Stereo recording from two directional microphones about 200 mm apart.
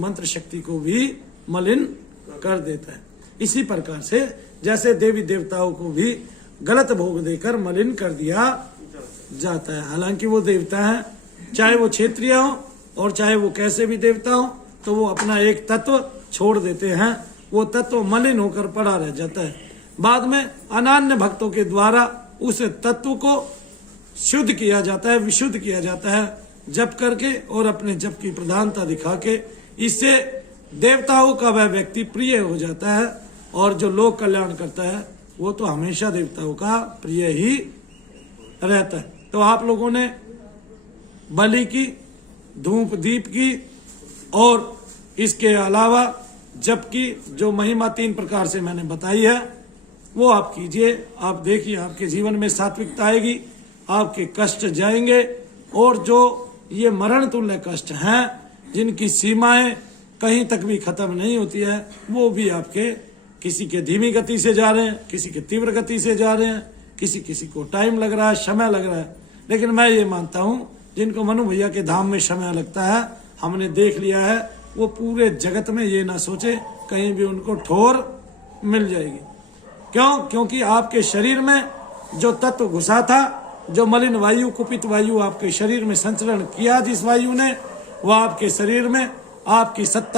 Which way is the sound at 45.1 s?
25° right (ahead or behind).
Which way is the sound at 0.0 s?
25° right (ahead or behind).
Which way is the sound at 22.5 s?
25° right (ahead or behind).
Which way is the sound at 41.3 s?
25° right (ahead or behind).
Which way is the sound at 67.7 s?
25° right (ahead or behind).